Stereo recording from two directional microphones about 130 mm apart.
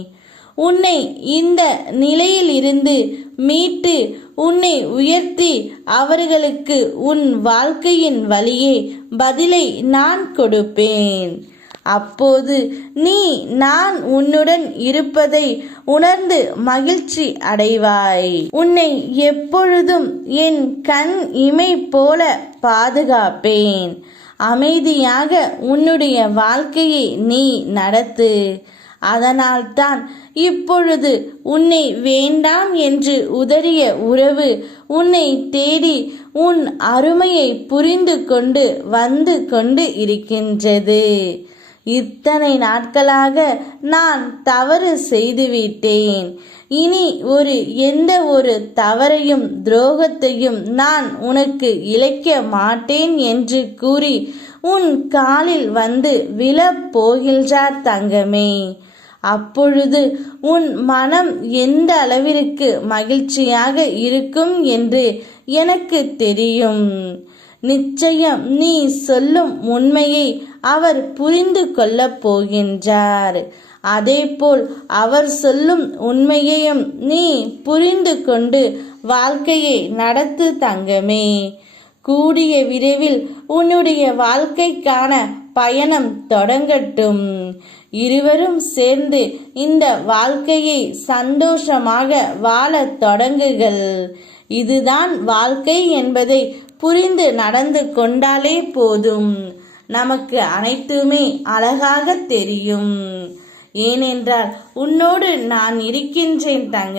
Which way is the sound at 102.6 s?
20° left (ahead or behind).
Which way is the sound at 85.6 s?
40° left (ahead or behind).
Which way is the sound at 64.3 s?
30° left (ahead or behind).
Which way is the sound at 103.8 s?
25° left (ahead or behind).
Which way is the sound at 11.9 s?
30° left (ahead or behind).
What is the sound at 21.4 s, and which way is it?
A woman's voice, 25° left (ahead or behind).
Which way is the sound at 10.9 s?
20° left (ahead or behind).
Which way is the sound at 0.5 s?
40° left (ahead or behind).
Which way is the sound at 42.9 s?
30° left (ahead or behind).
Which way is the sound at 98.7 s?
25° left (ahead or behind).